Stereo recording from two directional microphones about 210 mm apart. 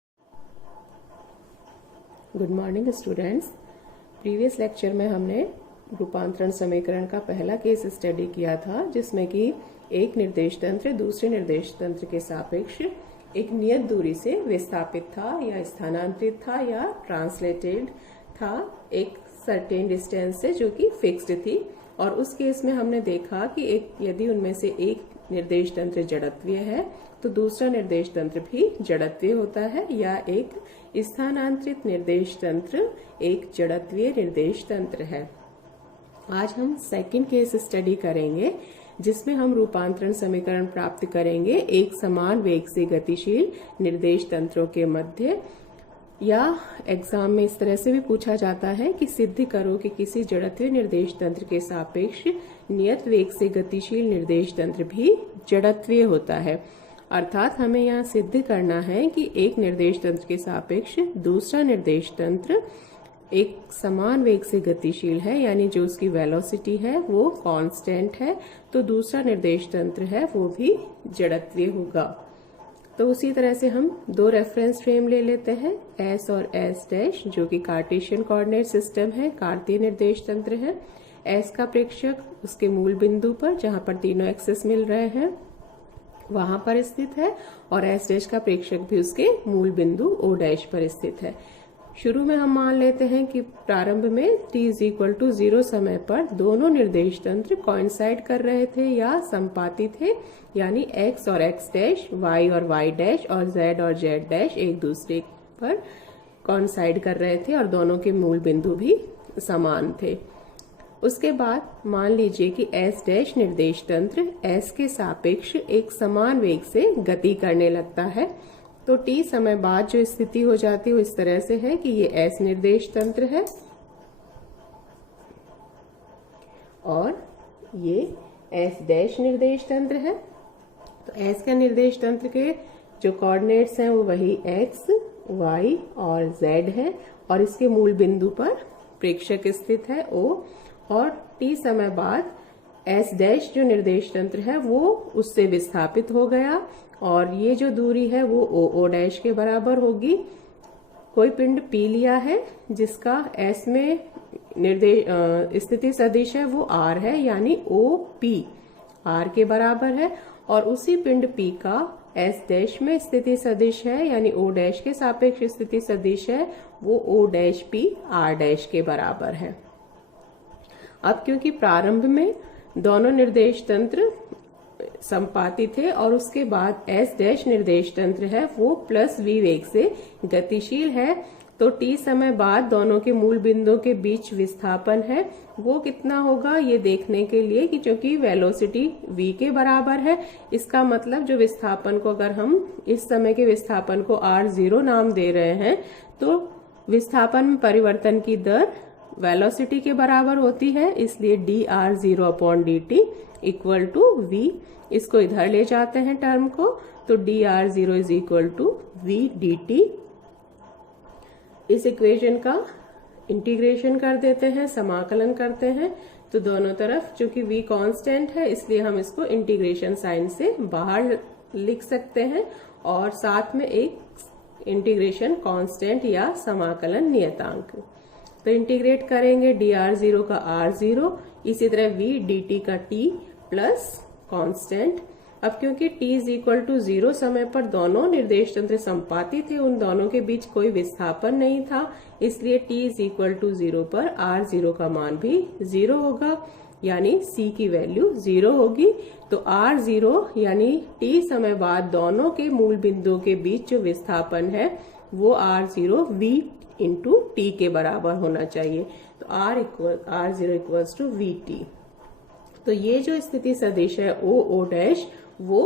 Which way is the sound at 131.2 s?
50° left (ahead or behind).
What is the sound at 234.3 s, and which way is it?
A woman's voice, 50° left (ahead or behind).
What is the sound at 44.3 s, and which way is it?
A woman's voice, 45° left (ahead or behind).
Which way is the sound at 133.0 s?
45° left (ahead or behind).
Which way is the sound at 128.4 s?
35° left (ahead or behind).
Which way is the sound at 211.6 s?
50° left (ahead or behind).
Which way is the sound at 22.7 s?
50° left (ahead or behind).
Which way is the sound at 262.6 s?
50° left (ahead or behind).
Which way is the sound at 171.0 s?
50° left (ahead or behind).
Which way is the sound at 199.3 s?
50° left (ahead or behind).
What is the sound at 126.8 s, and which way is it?
Speech, 50° left (ahead or behind).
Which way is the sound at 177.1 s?
50° left (ahead or behind).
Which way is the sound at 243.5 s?
50° left (ahead or behind).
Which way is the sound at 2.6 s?
45° left (ahead or behind).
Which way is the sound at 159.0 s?
50° left (ahead or behind).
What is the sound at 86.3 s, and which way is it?
A woman's voice, 50° left (ahead or behind).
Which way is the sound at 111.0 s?
50° left (ahead or behind).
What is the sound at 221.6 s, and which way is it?
A woman's voice, 50° left (ahead or behind).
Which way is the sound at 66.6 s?
50° left (ahead or behind).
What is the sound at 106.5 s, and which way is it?
A woman's voice, 50° left (ahead or behind).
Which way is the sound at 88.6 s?
50° left (ahead or behind).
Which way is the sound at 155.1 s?
50° left (ahead or behind).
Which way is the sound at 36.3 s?
50° left (ahead or behind).